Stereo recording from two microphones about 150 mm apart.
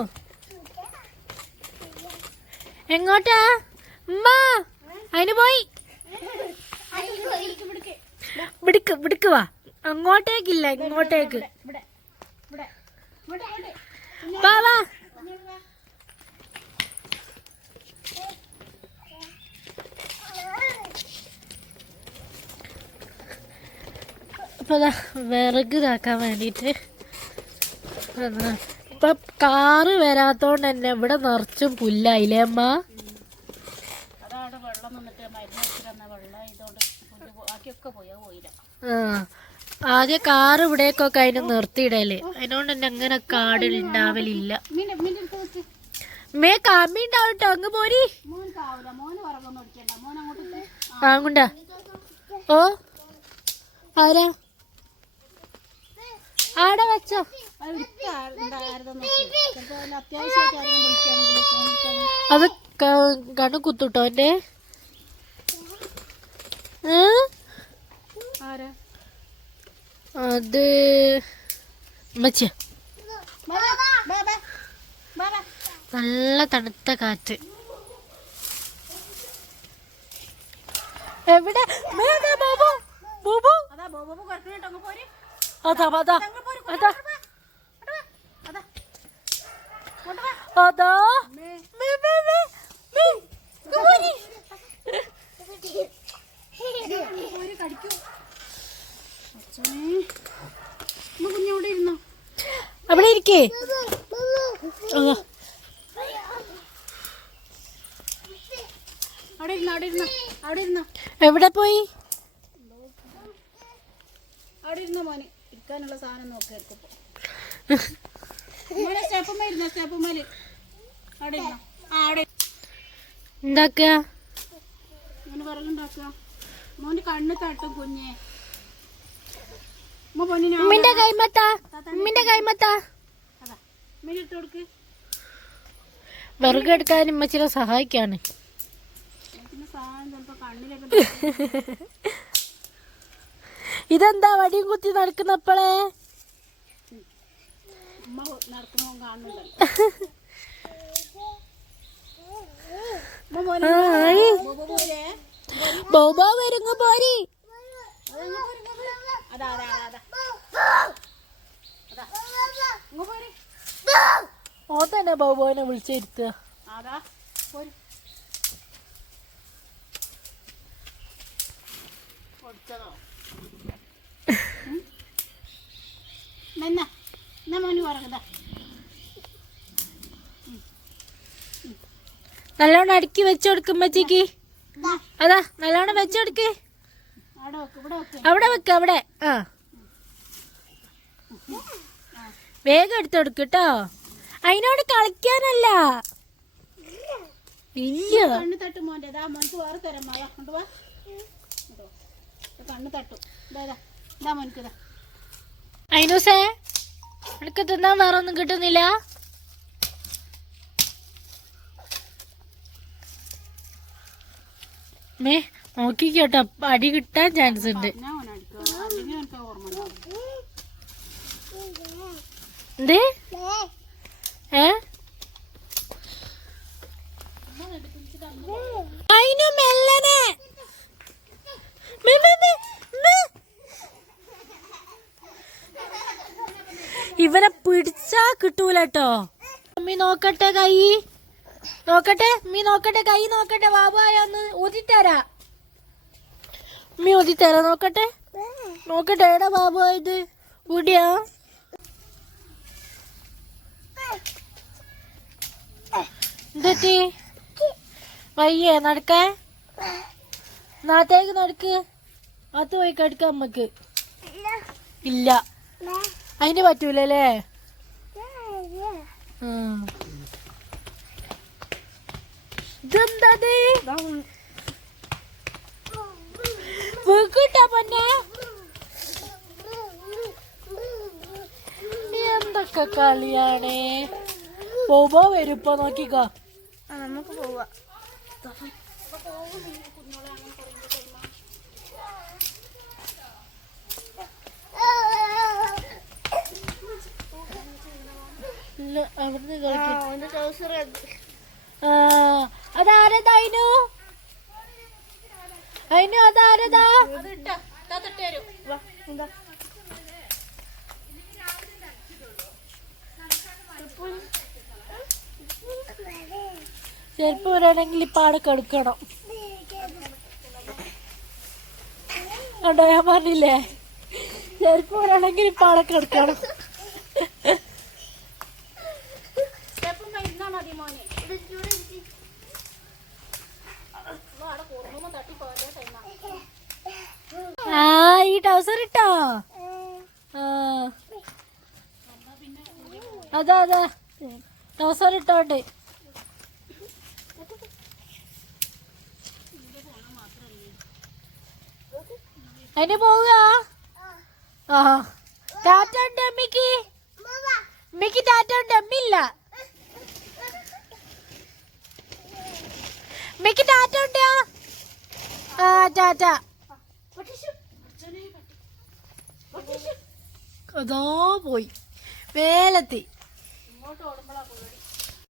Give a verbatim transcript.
എങ്ങോട്ടാ ഉമ്മ? അതിന് പോയി വിടുക്ക് വിടുക്ക് വാ. അങ്ങോട്ടേക്കില്ല, ഇങ്ങോട്ടേക്ക് വാ വാ. അപ്പോൾ വിറക് ഇതാക്കാൻ വേണ്ടിയിട്ട് ഇപ്പം കാറ് വരാത്തോണ്ട് തന്നെ ഇവിടെ നിറച്ചും പുല്ലായില്ലേ അമ്മ? ആ ആദ്യം കാറ് ഇവിടേക്കൊക്കെ അതിന് നിർത്തിയിടല്, അതിനോണ്ട് തന്നെ അങ്ങനെ കാട് ഉണ്ടാവലില്ല. മേ കാമ്മി ഉണ്ടാവും കേട്ടോ. അങ്ങ് പോരി ആങ്ങുണ്ടാ. ഓ ആരാ ആടെ വെച്ചോ. അത് കണ്ണു കുത്തുട്ടോ എന്റെ. അത് മച്ച നല്ല തണുത്ത കാറ്റ്. എവിടെ അതാ അതാ അതാ അതാ അവിടെ ഇരിക്കേ. എവിടെ പോയി? അവിടെ ഇരുന്നോ മോനെ, ഇരിക്കാനുള്ള സാധനം നോക്കായിരിക്കും. എന്താക്ക ഇങ്ങനെ വിറകുണ്ടാക്ക? മോന് കണ്ണ് തട്ടും കുഞ്ഞെ. ഉമ്മിന്റെ കൈമത്താ, ഉമ്മിന്റെ കൈമത്താ. അതാ ഉമ്മിട്ട് കൊടുക്ക്. വിറക് എടുക്കാൻ ഉമ്മച്ചിനെ സഹായിക്കാണ്. ഇതെന്താ വടിയും കുത്തി നടക്കുന്നപ്പോളെ? ബോബോ വരുങ്ങ പോരി. ഓ തന്നെ ബോബോനെ വിളിച്ചിരുത്തുക. നല്ലോണം അടുക്കി വെച്ചോടുക്കുമ്പച്ചേക്ക്. അതാ നല്ലോണം വെച്ചോടുക്ക്. അവിടെ വെക്ക, അവിടെ. ആ വേഗം എടുത്തോടുക്ക് കേട്ടോ. അതിനോട് കളിക്കാനല്ല. ഇല്ല കണ്ണ് തട്ടും മോൻ്റെ ഇതാ മോനക്ക് വേറെ തരാം മാവാ കൊണ്ടുപോവാ കണ്ണ് തട്ടും ഇതാ ഇതാ മോനക്ക് ഇതാ അയിനൂസേ എനിക്ക് തിന്നാൻ വേറെ ഒന്നും കിട്ടുന്നില്ല മേ നോക്കിക്കോട്ടോ അടി കിട്ടാൻ ചാൻസ് ഉണ്ട് എന്തേ ഏ അതിനു മെല്ലനെ ഇവനെ പിടിച്ചാ കിട്ടൂല കേട്ടോ അമ്മി നോക്കട്ടെ കൈ നോക്കട്ടെ അമ്മി നോക്കട്ടെ കൈ നോക്കട്ടെ ബാബായൊന്ന് ഊതിത്തരാ അമ്മി ഊതിത്തരാ നോക്കട്ടെ നോക്കട്ടെ എടാ ബാബു ഇത് ഊടിയാ എന്തെത്തി വയ്യേ നടക്കേ നാത്തേക്ക് നടക്ക് അത് പോയി കടുക്ക അമ്മക്ക് ഇല്ല അതിന് പറ്റൂലല്ലേ ഇതെന്താ വീക്കിട്ടാ പൊന്നെ എന്തൊക്കെ കളിയാണേ പോവോ വരും ഇപ്പൊ നോക്കിക്കോ നമുക്ക് പോവാ അതാരതാ അതിനു അതിനു അതാരതാ ചെരുപ്പ് വരാണെങ്കിൽ ഇപ്പൊ ആടെ കെടുക്കണം കണ്ടോ ഞാൻ പറഞ്ഞില്ലേ ചെരുപ്പ് വരാണെങ്കിൽ ഇപ്പൊ ആടെ കെടുക്കണം ആ ഈ ടൗസർ ഇട്ടോ അതാ അതാ ടൗസർ ഇട്ടോണ്ട് അതിന് പോവുക ആ ടാറ്റ ഉണ്ട് അമ്മിക്ക് അമ്മിക്ക് ടാറ്റ ഉണ്ട് അമ്മില്ല അമ്മിക്ക് ടാറ്റ ഉണ്ട് ആ ടാറ്റ അതോ പോയി വേലെത്തി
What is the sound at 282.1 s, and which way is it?
A woman's voice, 20° right (ahead or behind).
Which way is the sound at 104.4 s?
40° left (ahead or behind).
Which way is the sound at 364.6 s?
70° left (ahead or behind).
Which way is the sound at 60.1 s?
20° left (ahead or behind).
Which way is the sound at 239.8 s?
5° right (ahead or behind).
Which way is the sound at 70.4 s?
20° left (ahead or behind).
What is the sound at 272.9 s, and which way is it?
Speech, 60° right (ahead or behind).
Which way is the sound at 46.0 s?
15° left (ahead or behind).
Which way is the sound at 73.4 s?
50° left (ahead or behind).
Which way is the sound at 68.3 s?
15° right (ahead or behind).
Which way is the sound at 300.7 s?
90° left.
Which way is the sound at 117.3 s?
10° left (ahead or behind).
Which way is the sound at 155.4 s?
35° left (ahead or behind).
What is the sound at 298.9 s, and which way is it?
A woman's voice, 55° right (ahead or behind).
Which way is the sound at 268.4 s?
5° left (ahead or behind).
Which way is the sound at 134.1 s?
5° left (ahead or behind).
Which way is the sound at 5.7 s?
20° right (ahead or behind).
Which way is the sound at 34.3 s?
15° left (ahead or behind).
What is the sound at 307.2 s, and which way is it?
A woman's voice, centre (ahead or behind).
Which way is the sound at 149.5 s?
10° left (ahead or behind).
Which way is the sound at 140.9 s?
5° left (ahead or behind).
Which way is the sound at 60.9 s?
25° left (ahead or behind).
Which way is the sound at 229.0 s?
45° left (ahead or behind).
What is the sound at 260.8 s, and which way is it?
Speech, 25° right (ahead or behind).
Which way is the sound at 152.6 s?
10° left (ahead or behind).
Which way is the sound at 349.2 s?
30° right (ahead or behind).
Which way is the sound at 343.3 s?
35° right (ahead or behind).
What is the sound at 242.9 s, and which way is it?
Speech, 30° right (ahead or behind).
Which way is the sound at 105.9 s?
30° left (ahead or behind).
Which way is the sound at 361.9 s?
60° left (ahead or behind).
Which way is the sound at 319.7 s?
10° left (ahead or behind).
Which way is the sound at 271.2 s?
5° right (ahead or behind).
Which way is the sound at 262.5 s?
50° right (ahead or behind).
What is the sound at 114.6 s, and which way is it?
Speech, 60° right (ahead or behind).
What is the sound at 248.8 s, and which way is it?
Speech, 15° left (ahead or behind).